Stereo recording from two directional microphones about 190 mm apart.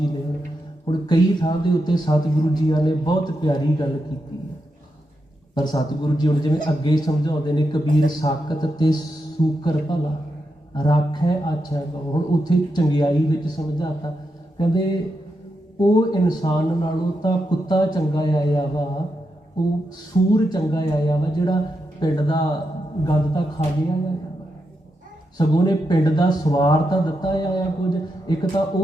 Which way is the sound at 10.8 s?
20° left (ahead or behind).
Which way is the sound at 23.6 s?
20° left (ahead or behind).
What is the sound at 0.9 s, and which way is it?
A man's voice, 20° left (ahead or behind).